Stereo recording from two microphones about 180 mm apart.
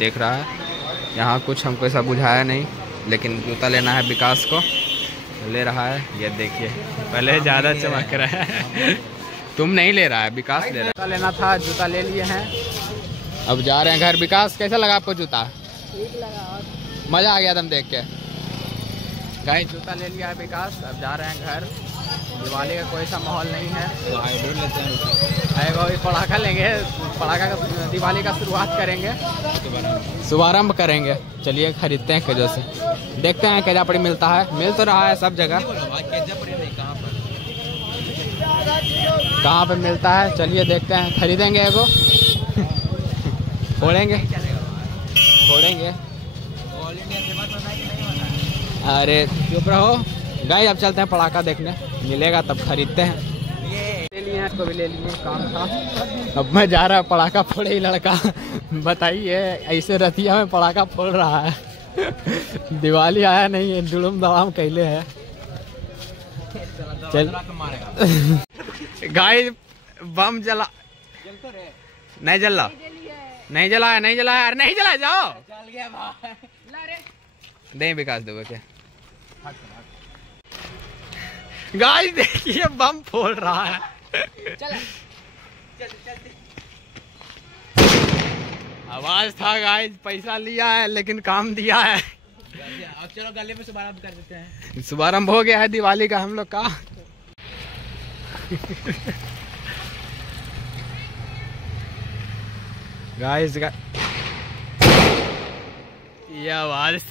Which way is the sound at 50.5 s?
30° left (ahead or behind).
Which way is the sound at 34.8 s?
45° left (ahead or behind).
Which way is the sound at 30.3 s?
35° left (ahead or behind).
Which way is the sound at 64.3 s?
30° left (ahead or behind).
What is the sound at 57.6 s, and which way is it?
Speech, 35° left (ahead or behind).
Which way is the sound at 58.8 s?
10° left (ahead or behind).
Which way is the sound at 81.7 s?
Centre (ahead or behind).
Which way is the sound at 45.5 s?
30° left (ahead or behind).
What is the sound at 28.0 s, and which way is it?
Speech, 5° right (ahead or behind).